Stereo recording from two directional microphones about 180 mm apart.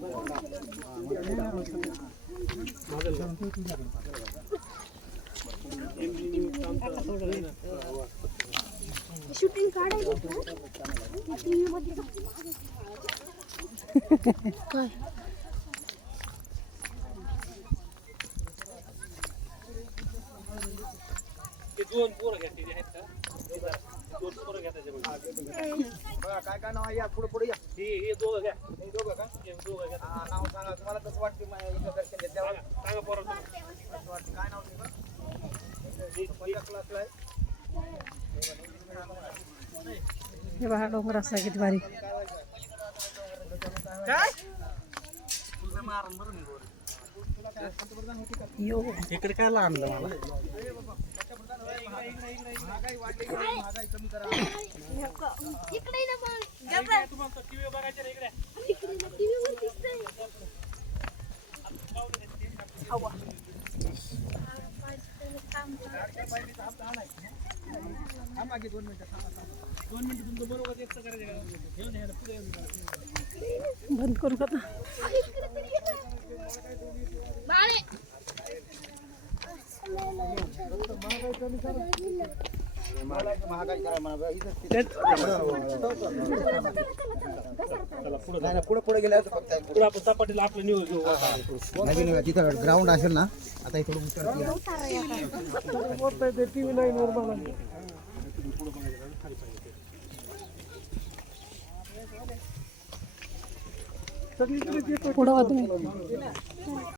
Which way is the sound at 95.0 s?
Centre (ahead or behind).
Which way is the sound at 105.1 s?
20° right (ahead or behind).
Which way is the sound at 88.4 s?
40° right (ahead or behind).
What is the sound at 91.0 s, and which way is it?
Speech, 55° right (ahead or behind).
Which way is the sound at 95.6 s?
20° left (ahead or behind).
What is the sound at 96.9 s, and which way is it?
Speech, 25° right (ahead or behind).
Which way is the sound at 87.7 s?
30° right (ahead or behind).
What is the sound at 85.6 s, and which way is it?
Speech, 25° right (ahead or behind).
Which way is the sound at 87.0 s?
45° right (ahead or behind).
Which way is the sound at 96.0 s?
5° left (ahead or behind).